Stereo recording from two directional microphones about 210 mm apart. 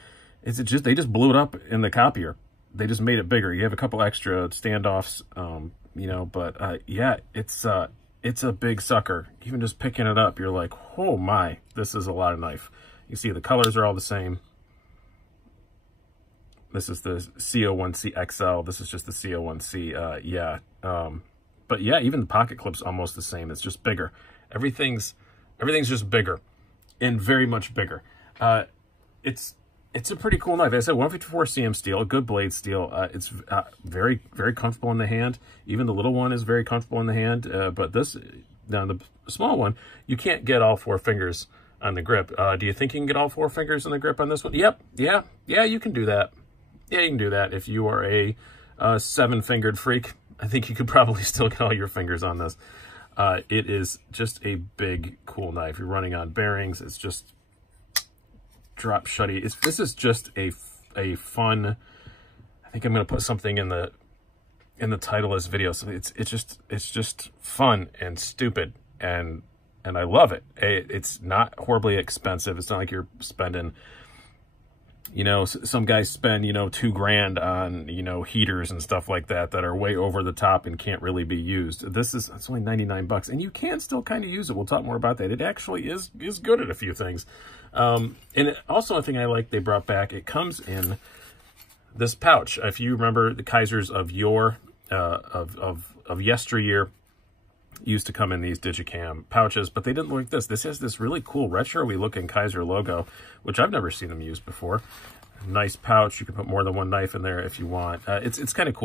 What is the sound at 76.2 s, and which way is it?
Speech, 10° left (ahead or behind).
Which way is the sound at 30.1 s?
15° left (ahead or behind).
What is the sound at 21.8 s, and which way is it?
Speech, 10° left (ahead or behind).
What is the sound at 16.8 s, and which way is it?
Speech, 10° left (ahead or behind).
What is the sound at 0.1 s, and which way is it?
Speech, 15° left (ahead or behind).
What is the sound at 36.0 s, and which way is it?
Speech, 15° left (ahead or behind).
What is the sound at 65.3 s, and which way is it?
Speech, 5° left (ahead or behind).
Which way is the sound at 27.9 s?
15° left (ahead or behind).